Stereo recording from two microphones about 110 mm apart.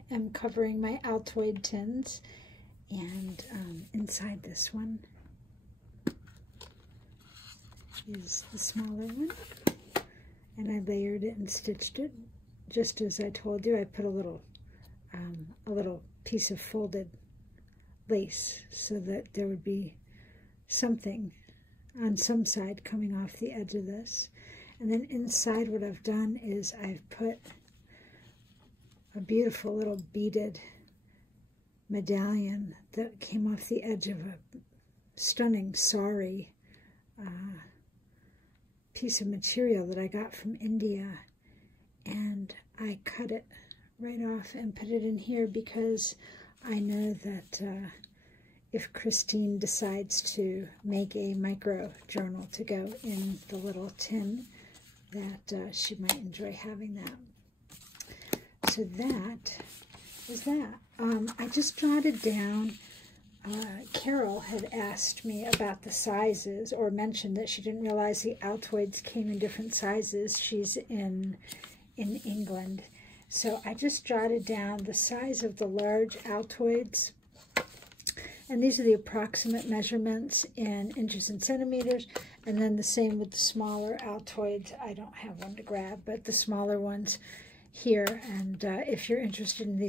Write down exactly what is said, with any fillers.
am covering my Altoid tins, and um, inside this one is the smaller one, and I layered it and stitched it just as I told you. I put a little um, a little piece of folded lace so that there would be something on some side coming off the edge of this. And then inside, what I've done is I've put a beautiful little beaded medallion that came off the edge of a stunning sari uh, piece of material that I got from India, and I cut it right off and put it in here because I know that uh, if Christine decides to make a micro journal to go in the little tin, that uh, she might enjoy having that. So that is that. Um, I just jotted down, uh, Carol had asked me about the sizes, or mentioned that she didn't realize the Altoids came in different sizes. She's in, in England. So I just jotted down the size of the large Altoids. And these are the approximate measurements in inches and centimeters. And then the same with the smaller Altoids. I don't have one to grab, but the smaller ones here. And uh, if you're interested in these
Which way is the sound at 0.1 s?
40° left (ahead or behind).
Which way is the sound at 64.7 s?
25° left (ahead or behind).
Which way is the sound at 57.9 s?
30° left (ahead or behind).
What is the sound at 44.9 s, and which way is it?
A woman's voice, 40° left (ahead or behind).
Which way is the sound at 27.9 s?
20° left (ahead or behind).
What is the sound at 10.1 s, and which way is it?
A woman's voice, 25° left (ahead or behind).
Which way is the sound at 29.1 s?
25° left (ahead or behind).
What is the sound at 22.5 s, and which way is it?
Speech, 20° left (ahead or behind).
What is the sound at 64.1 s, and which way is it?
Speech, 55° right (ahead or behind).